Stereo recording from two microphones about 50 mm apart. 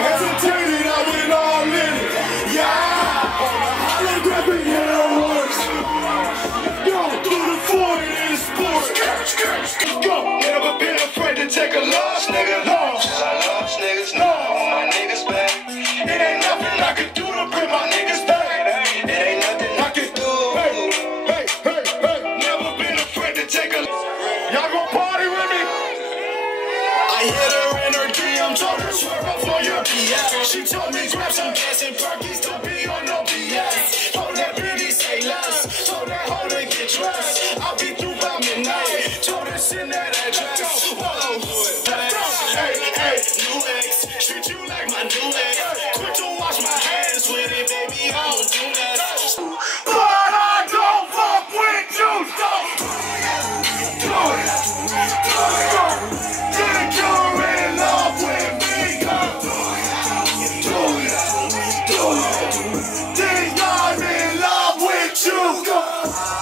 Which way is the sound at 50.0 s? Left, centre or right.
Right.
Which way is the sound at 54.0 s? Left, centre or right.
Centre.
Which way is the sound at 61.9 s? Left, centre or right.
Centre.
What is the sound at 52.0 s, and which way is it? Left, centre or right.
Crowd, centre.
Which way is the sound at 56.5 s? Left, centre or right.
Centre.